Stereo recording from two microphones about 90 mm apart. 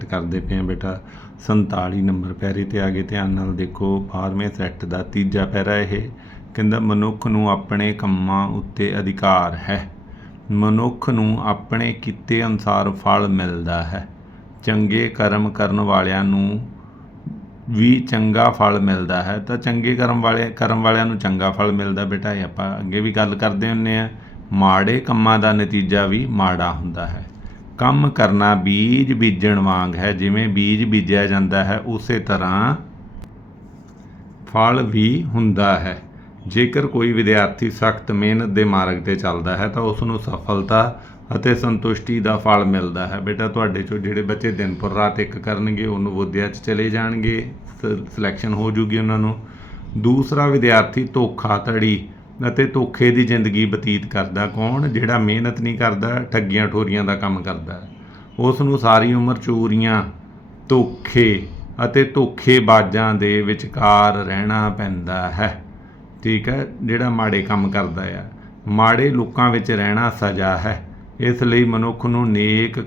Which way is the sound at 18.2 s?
35° left (ahead or behind).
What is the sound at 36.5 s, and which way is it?
Speech, 20° left (ahead or behind).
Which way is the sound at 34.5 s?
25° left (ahead or behind).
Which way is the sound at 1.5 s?
35° left (ahead or behind).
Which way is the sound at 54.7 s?
35° left (ahead or behind).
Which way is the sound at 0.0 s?
20° left (ahead or behind).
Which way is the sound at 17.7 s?
30° left (ahead or behind).